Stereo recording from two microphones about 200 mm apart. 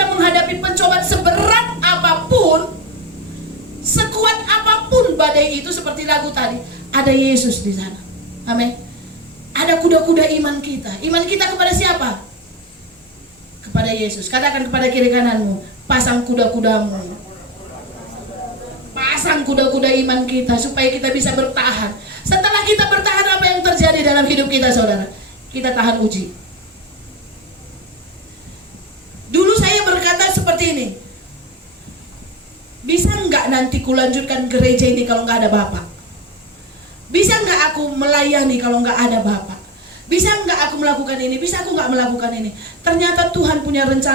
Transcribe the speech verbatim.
menghadapi pencobaan seberat apapun, sekuat apapun badai itu, seperti lagu tadi, ada Yesus di sana. Amin. Ada kuda-kuda iman kita. Iman kita kepada siapa? Kepada Yesus. Katakan kepada kiri kananmu, pasang kuda-kudamu. Pasang kuda-kuda iman kita supaya kita bisa bertahan. Setelah kita bertahan, apa yang terjadi dalam hidup kita, saudara? Kita tahan uji. Dulu saya berkata seperti ini, bisa nggak nanti kulanjutkan gereja ini kalau nggak ada Bapak? Bisa nggak aku melayani kalau nggak ada Bapak? Bisa nggak aku melakukan ini? Bisa aku nggak melakukan ini? Ternyata Tuhan punya rencana.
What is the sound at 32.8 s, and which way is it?
Speech, 55° right (ahead or behind).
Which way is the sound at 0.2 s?
55° right (ahead or behind).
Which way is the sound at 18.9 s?
55° right (ahead or behind).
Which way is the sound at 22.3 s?
55° right (ahead or behind).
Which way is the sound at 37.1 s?
55° right (ahead or behind).